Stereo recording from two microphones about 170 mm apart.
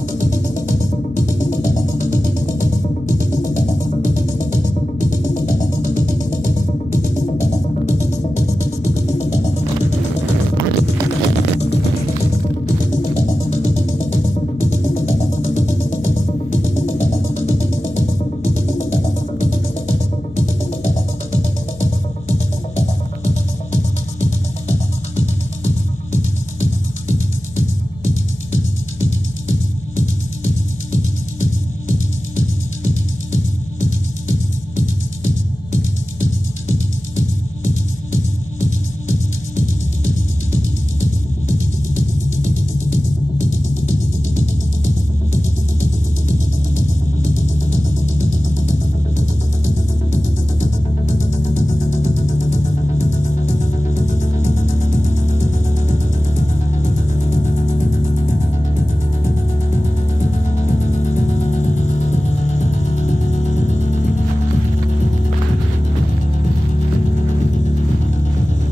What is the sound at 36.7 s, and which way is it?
Music, 45° left (ahead or behind).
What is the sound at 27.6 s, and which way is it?
Music, 45° left (ahead or behind).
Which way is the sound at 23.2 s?
40° left (ahead or behind).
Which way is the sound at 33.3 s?
45° left (ahead or behind).